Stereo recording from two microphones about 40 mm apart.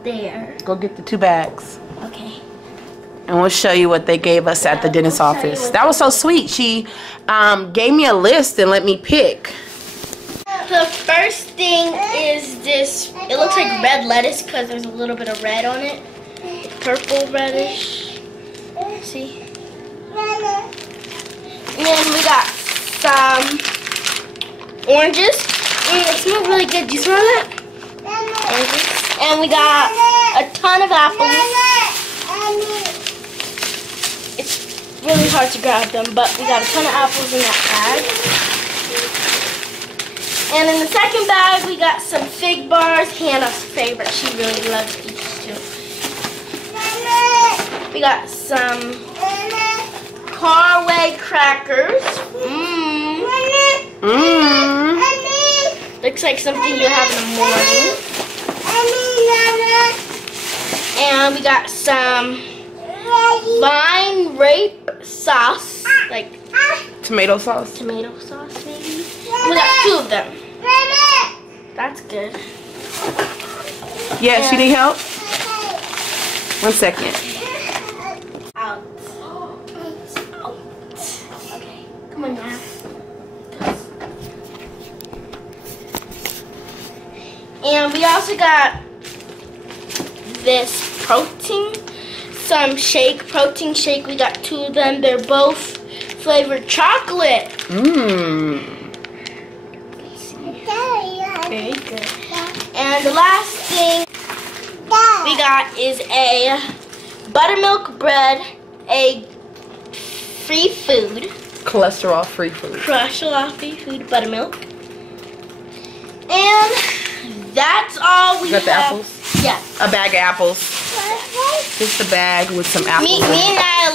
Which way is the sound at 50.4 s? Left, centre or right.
Centre.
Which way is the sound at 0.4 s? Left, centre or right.
Centre.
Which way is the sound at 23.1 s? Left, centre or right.
Centre.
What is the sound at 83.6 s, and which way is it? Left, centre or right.
Printer, centre.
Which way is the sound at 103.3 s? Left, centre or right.
Centre.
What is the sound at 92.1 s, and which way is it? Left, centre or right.
A woman's voice, centre.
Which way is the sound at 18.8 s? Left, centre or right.
Centre.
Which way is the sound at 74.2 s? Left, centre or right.
Left.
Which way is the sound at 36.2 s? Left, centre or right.
Centre.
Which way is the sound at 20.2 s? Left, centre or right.
Right.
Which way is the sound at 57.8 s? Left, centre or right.
Centre.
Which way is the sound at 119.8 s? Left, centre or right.
Left.